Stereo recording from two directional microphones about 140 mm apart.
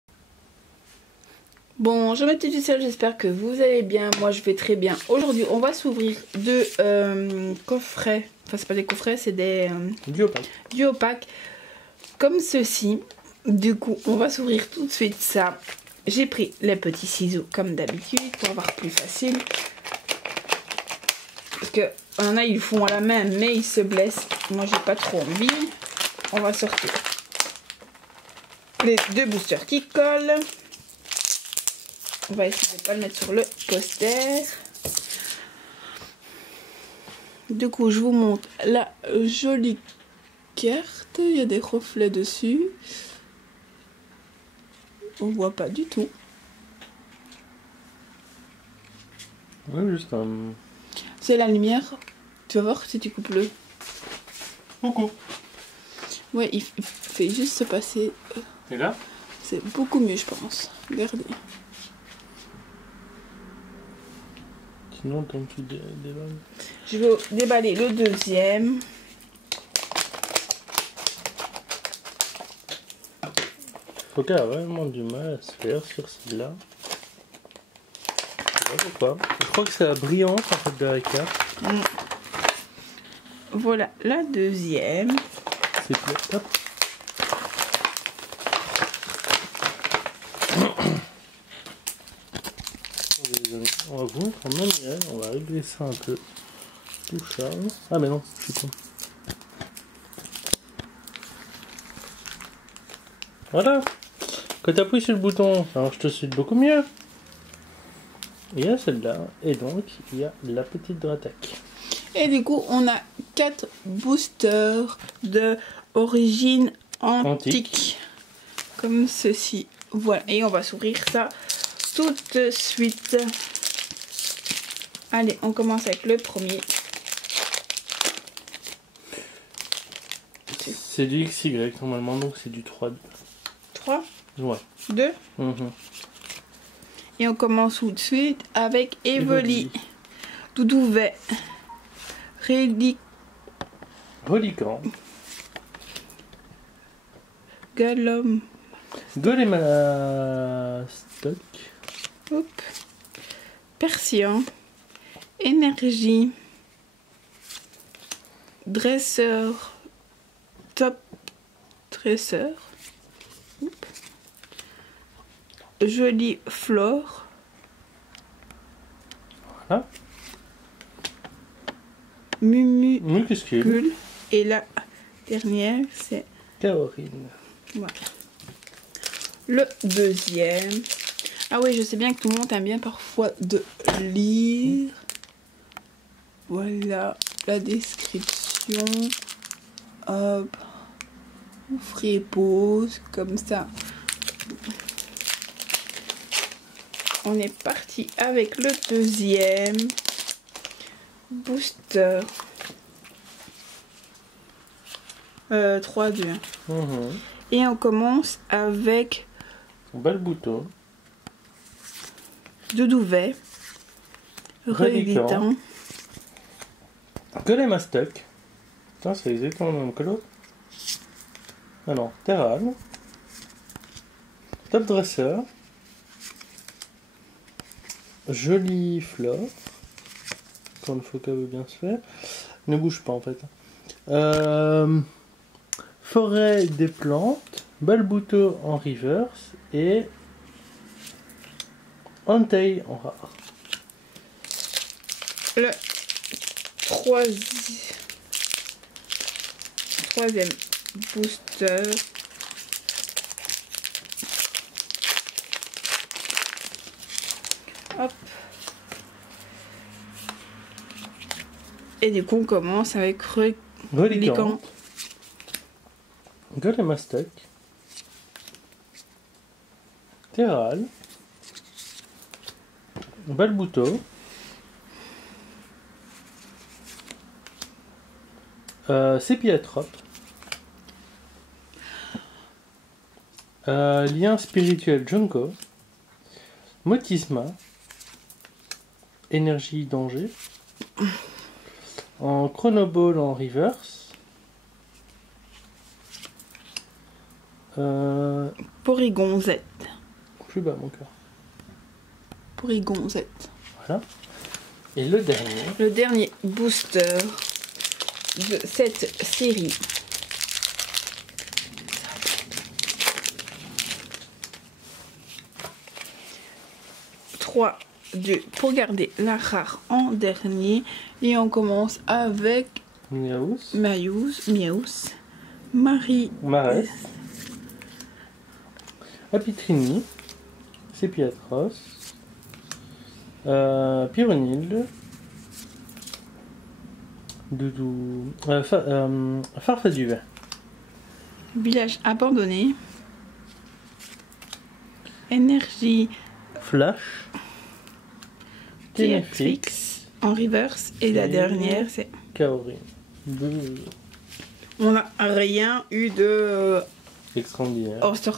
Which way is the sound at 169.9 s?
5° right (ahead or behind).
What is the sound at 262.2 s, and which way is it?
Speech, 55° right (ahead or behind).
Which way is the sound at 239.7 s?
5° left (ahead or behind).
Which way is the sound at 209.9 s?
25° left (ahead or behind).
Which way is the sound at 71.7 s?
10° right (ahead or behind).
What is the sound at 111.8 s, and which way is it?
A woman's voice, 35° right (ahead or behind).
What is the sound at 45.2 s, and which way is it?
Speech, 30° right (ahead or behind).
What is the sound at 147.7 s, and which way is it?
Speech, 45° right (ahead or behind).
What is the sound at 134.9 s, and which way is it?
Speech, 10° right (ahead or behind).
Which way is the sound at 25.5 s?
5° right (ahead or behind).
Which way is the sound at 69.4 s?
10° right (ahead or behind).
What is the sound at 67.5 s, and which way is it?
Speech, 20° right (ahead or behind).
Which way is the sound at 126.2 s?
10° right (ahead or behind).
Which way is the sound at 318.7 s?
35° right (ahead or behind).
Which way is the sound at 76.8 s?
15° right (ahead or behind).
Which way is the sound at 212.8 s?
45° right (ahead or behind).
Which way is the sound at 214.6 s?
40° right (ahead or behind).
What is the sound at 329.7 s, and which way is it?
Speech, 25° left (ahead or behind).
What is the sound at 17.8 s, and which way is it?
Speech, 5° right (ahead or behind).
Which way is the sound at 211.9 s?
5° right (ahead or behind).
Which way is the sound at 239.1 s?
20° left (ahead or behind).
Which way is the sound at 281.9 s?
40° right (ahead or behind).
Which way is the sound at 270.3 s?
5° left (ahead or behind).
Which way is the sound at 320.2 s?
45° right (ahead or behind).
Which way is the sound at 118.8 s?
50° right (ahead or behind).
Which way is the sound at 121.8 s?
Centre (ahead or behind).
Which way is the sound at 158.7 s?
45° right (ahead or behind).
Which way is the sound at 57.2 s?
30° right (ahead or behind).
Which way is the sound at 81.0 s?
10° right (ahead or behind).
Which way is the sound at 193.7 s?
5° right (ahead or behind).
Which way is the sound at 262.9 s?
40° right (ahead or behind).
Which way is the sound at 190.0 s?
30° right (ahead or behind).